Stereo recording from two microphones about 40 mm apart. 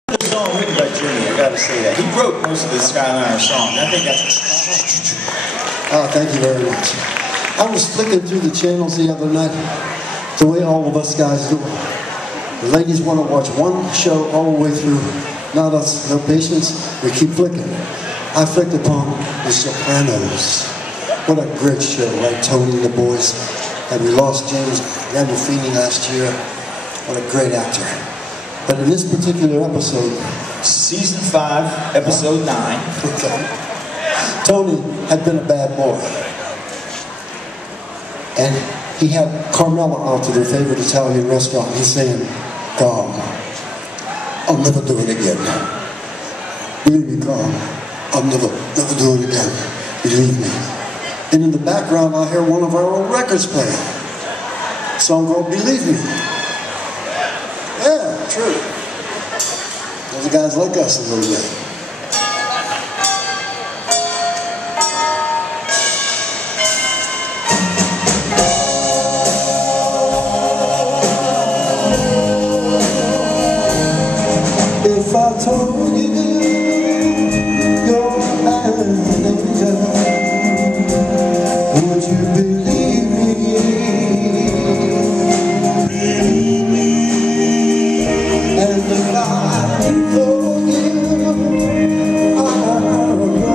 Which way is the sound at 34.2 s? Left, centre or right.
Right.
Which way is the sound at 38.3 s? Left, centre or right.
Right.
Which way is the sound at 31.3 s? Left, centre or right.
Centre.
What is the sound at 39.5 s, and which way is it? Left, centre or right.
A man's voice, right.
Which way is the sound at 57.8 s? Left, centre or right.
Centre.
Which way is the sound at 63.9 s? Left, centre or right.
Left.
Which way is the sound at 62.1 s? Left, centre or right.
Left.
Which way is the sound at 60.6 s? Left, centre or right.
Centre.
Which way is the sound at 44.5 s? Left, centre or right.
Right.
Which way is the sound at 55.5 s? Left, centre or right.
Centre.